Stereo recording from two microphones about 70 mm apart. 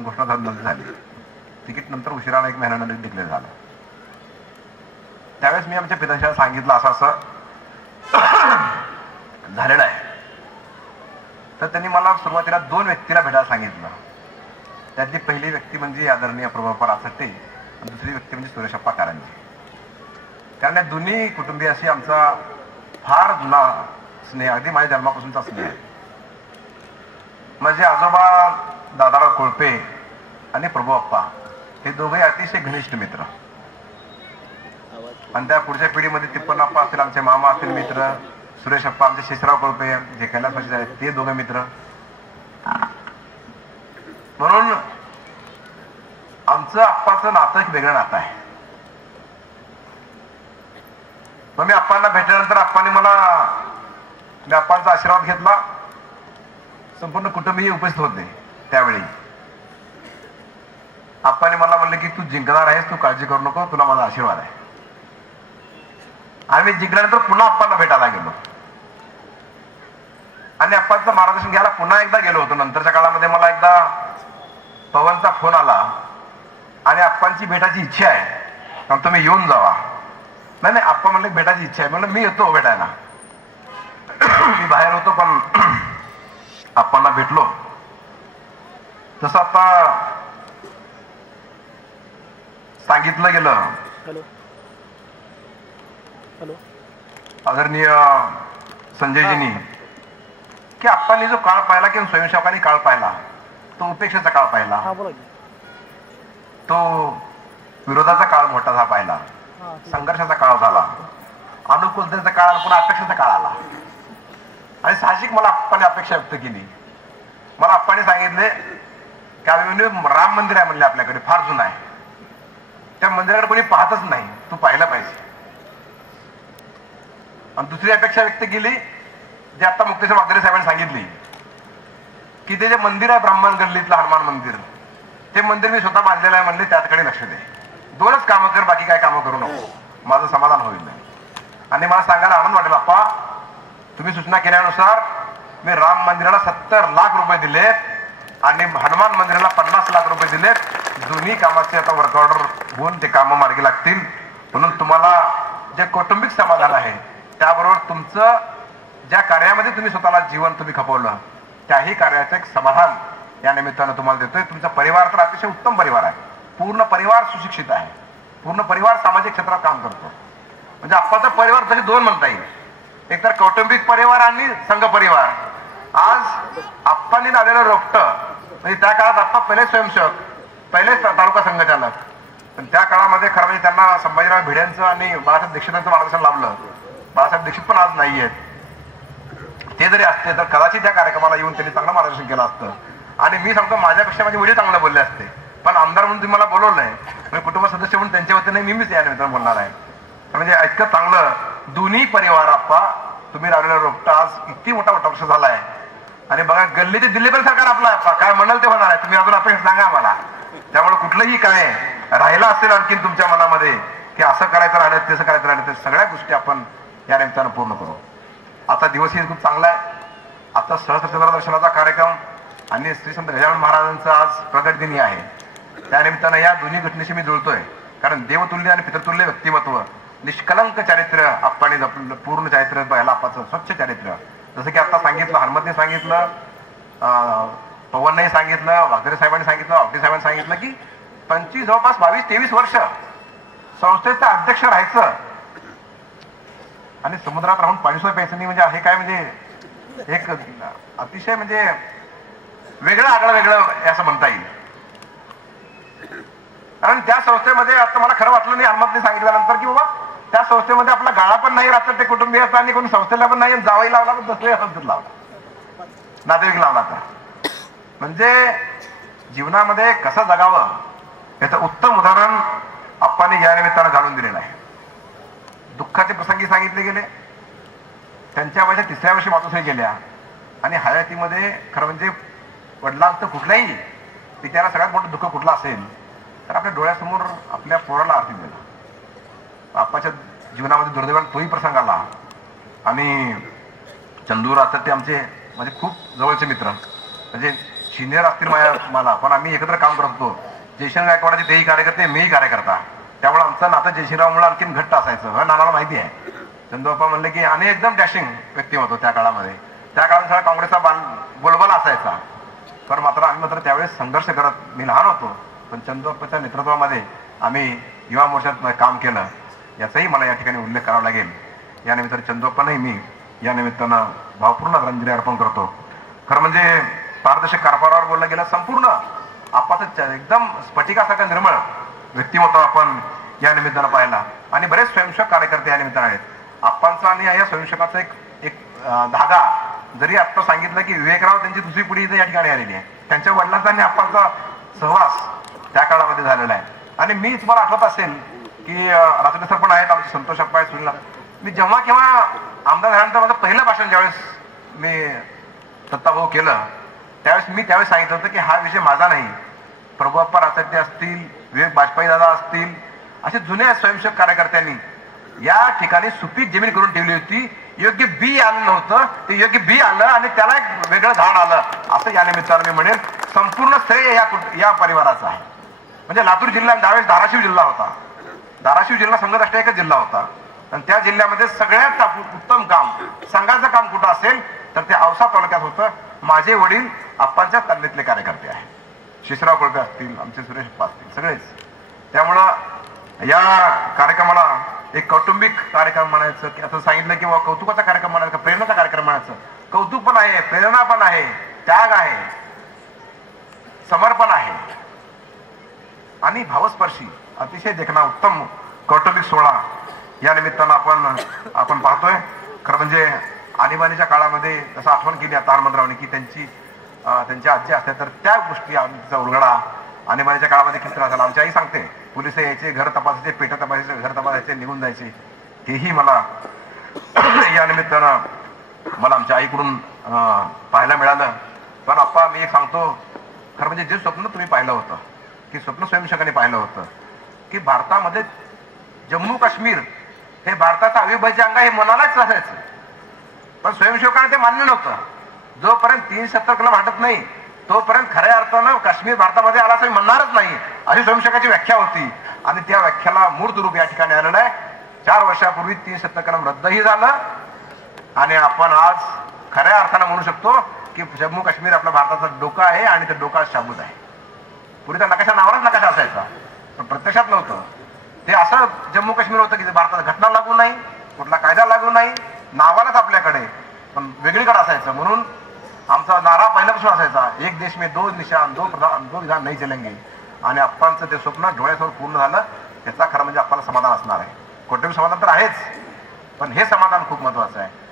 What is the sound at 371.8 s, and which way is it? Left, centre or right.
A man's voice, right.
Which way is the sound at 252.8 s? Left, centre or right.
Right.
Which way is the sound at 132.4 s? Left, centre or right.
Right.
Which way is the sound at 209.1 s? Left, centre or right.
Right.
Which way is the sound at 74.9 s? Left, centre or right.
Right.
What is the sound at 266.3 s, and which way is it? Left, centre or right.
A man's voice, right.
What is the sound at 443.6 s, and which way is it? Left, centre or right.
A man's voice, right.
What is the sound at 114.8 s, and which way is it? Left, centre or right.
A man's voice, right.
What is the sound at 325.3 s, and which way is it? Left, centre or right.
A man's voice, right.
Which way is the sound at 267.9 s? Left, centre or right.
Right.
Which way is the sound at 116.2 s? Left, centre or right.
Right.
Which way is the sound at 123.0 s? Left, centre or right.
Right.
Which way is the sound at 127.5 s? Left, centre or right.
Right.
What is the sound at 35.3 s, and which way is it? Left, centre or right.
A man's voice, right.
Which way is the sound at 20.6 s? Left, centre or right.
Right.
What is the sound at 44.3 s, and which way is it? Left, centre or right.
A man's voice, right.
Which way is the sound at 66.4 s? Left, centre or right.
Right.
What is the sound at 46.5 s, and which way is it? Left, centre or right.
A man's voice, right.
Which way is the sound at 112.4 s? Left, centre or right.
Right.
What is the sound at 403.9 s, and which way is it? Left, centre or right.
A man's voice, right.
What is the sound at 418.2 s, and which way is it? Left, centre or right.
A man's voice, right.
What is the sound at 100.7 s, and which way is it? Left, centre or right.
A man's voice, right.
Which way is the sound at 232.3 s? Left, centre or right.
Right.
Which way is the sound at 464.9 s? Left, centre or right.
Right.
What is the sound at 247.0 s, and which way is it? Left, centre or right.
A man's voice, right.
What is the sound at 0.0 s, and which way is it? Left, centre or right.
A man's voice, right.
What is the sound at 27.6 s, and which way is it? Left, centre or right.
A man's voice, right.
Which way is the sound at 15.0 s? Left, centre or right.
Right.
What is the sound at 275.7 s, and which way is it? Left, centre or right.
A man's voice, right.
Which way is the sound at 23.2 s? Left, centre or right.
Right.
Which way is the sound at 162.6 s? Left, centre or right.
Right.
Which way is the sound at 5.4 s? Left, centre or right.
Right.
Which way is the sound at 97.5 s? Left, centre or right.
Right.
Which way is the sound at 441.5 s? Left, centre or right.
Right.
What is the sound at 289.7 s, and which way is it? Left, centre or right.
A man's voice, right.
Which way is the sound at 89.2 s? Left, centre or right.
Right.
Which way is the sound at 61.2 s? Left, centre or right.
Right.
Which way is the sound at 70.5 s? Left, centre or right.
Right.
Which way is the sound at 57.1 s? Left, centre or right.
Right.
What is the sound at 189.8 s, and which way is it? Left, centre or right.
A man's voice, right.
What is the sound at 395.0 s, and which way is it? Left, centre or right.
A man's voice, right.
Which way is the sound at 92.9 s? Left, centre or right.
Right.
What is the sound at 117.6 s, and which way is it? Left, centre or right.
A man's voice, right.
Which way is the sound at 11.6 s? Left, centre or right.
Right.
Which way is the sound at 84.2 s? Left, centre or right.
Right.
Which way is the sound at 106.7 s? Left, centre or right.
Right.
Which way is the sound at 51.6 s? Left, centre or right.
Right.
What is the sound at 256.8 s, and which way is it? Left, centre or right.
A man's voice, right.